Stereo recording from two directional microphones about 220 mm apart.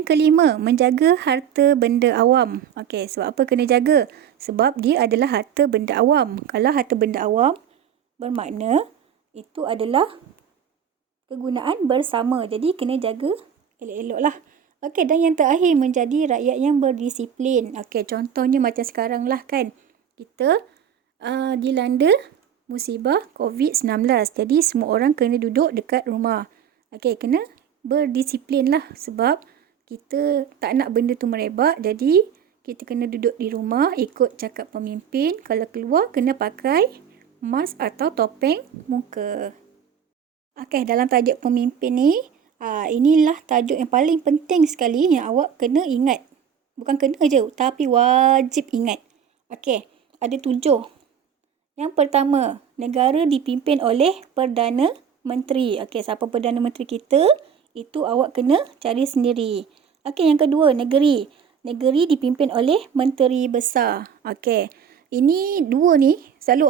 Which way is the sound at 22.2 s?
50° right (ahead or behind).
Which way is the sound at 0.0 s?
50° right (ahead or behind).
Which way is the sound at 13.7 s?
35° right (ahead or behind).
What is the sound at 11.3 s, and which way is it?
Speech, 20° right (ahead or behind).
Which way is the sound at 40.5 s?
40° right (ahead or behind).